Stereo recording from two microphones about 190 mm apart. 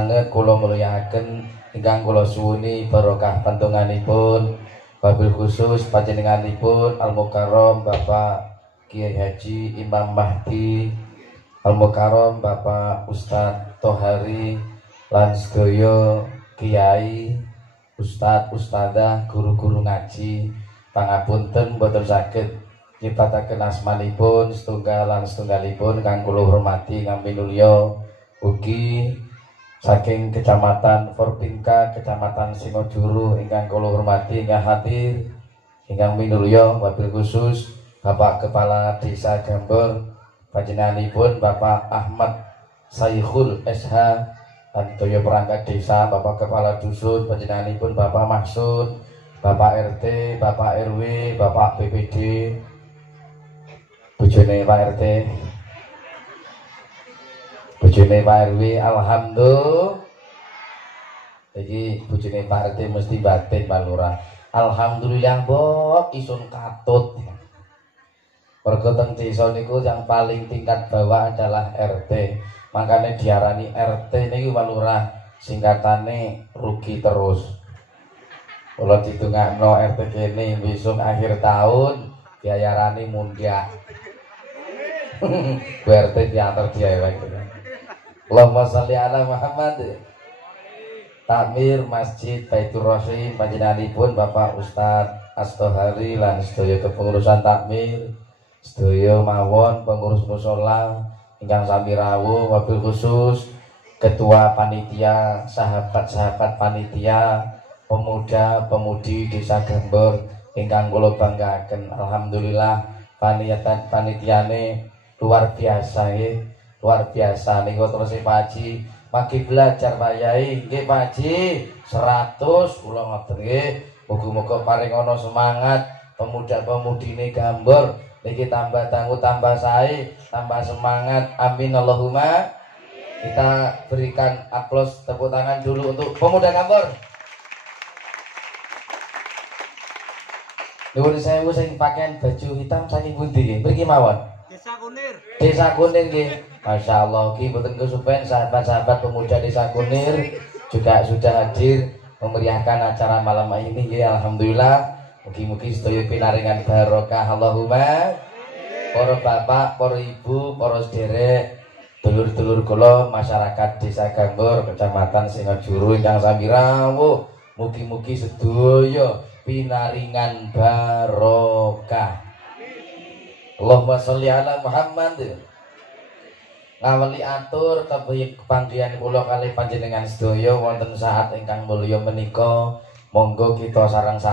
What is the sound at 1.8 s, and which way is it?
A man's voice, 30° left (ahead or behind).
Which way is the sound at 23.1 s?
30° left (ahead or behind).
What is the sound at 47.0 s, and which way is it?
A man's voice, 30° left (ahead or behind).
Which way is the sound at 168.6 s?
30° left (ahead or behind).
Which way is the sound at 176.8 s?
30° left (ahead or behind).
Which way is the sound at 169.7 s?
30° left (ahead or behind).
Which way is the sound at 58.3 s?
35° left (ahead or behind).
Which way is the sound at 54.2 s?
30° left (ahead or behind).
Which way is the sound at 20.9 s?
30° left (ahead or behind).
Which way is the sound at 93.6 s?
30° left (ahead or behind).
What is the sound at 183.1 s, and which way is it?
Speech, 30° left (ahead or behind).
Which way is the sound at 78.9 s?
30° left (ahead or behind).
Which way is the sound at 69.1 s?
30° left (ahead or behind).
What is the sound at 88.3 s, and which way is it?
A man's voice, 30° left (ahead or behind).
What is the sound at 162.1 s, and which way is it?
Mantra, 35° left (ahead or behind).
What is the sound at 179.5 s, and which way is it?
Speech, 30° left (ahead or behind).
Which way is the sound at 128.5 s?
30° left (ahead or behind).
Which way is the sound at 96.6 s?
30° left (ahead or behind).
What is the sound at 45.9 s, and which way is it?
Speech, 35° left (ahead or behind).